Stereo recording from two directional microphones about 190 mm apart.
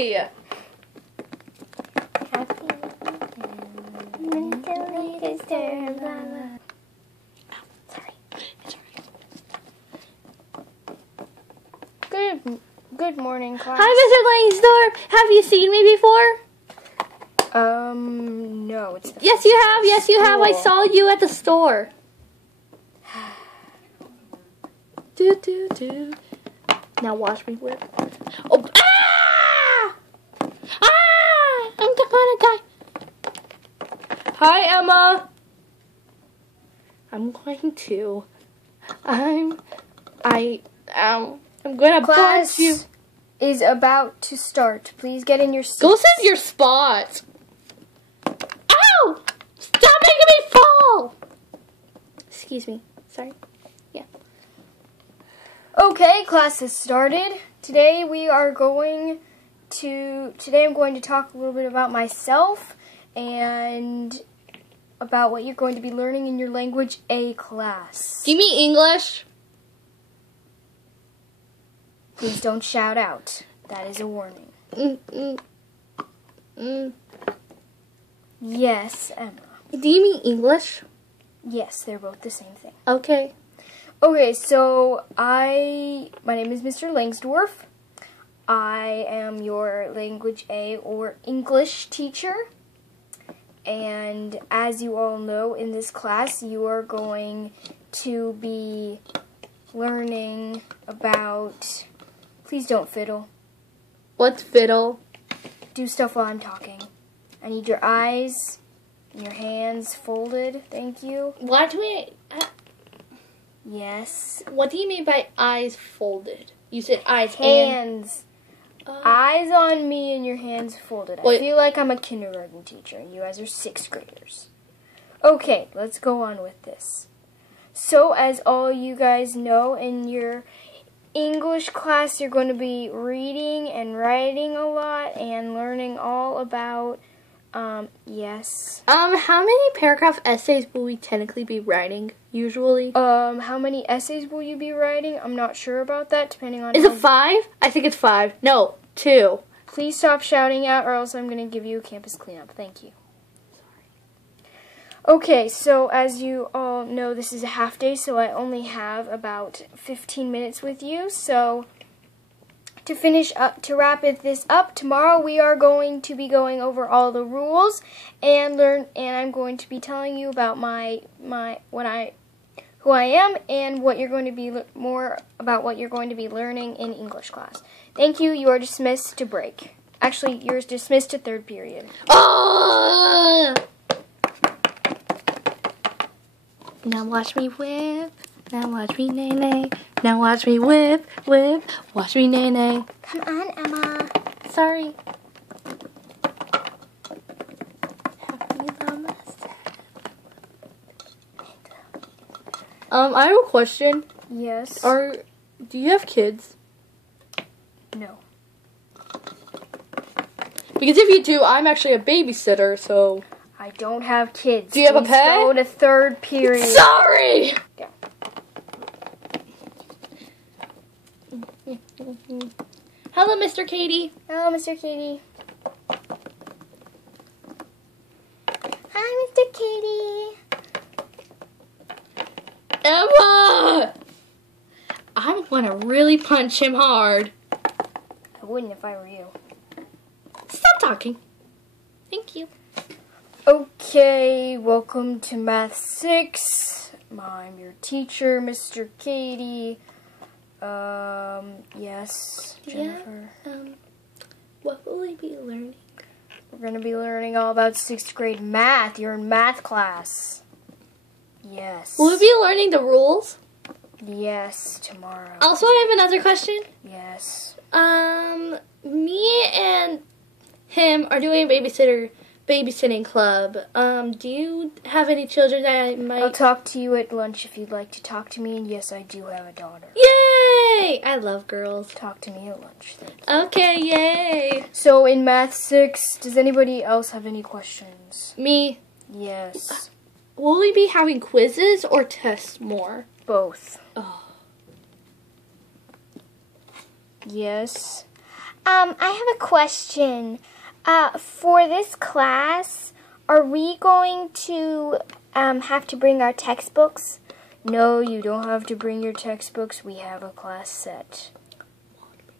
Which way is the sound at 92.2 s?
25° left (ahead or behind).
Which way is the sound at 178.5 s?
15° left (ahead or behind).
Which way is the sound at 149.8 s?
10° left (ahead or behind).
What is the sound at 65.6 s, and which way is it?
Speech, 20° left (ahead or behind).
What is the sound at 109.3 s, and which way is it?
Speech, 15° left (ahead or behind).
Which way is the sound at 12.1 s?
20° left (ahead or behind).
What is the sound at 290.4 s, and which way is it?
Speech, 40° right (ahead or behind).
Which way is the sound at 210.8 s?
25° right (ahead or behind).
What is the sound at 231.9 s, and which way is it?
Typing, 30° right (ahead or behind).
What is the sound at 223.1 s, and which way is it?
A woman's voice, 30° right (ahead or behind).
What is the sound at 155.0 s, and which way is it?
A woman's voice, 15° left (ahead or behind).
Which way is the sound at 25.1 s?
15° right (ahead or behind).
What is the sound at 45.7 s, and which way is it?
Speech, 20° right (ahead or behind).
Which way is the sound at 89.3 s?
15° left (ahead or behind).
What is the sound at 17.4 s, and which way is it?
Speech, 15° left (ahead or behind).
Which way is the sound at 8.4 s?
35° right (ahead or behind).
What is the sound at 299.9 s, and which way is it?
A woman's voice, 10° left (ahead or behind).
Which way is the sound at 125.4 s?
20° left (ahead or behind).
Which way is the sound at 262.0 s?
35° right (ahead or behind).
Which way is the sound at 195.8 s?
30° right (ahead or behind).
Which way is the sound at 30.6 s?
25° right (ahead or behind).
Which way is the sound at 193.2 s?
Centre (ahead or behind).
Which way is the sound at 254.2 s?
40° right (ahead or behind).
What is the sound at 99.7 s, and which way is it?
Speech, 40° left (ahead or behind).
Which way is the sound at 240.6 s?
35° right (ahead or behind).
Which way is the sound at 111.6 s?
35° right (ahead or behind).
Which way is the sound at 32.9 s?
45° right (ahead or behind).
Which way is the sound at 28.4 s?
25° right (ahead or behind).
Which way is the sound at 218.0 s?
30° right (ahead or behind).